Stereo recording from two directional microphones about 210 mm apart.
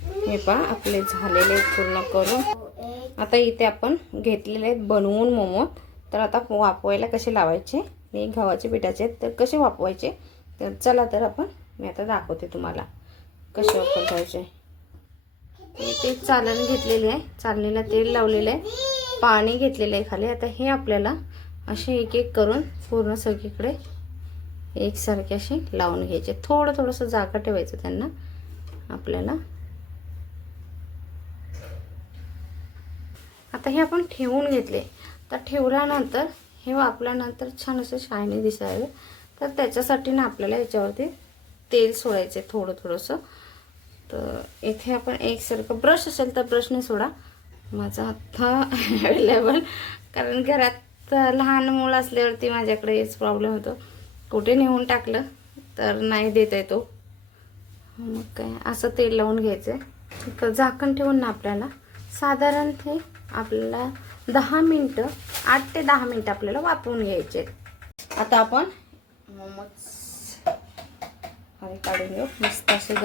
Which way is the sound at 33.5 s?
10° left (ahead or behind).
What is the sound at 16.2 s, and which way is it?
A woman's voice, 20° left (ahead or behind).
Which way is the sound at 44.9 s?
30° left (ahead or behind).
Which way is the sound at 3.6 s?
35° left (ahead or behind).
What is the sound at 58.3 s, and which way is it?
A woman's voice, 20° left (ahead or behind).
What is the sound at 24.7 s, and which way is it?
Speech, 15° left (ahead or behind).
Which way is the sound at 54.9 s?
35° left (ahead or behind).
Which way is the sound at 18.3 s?
20° left (ahead or behind).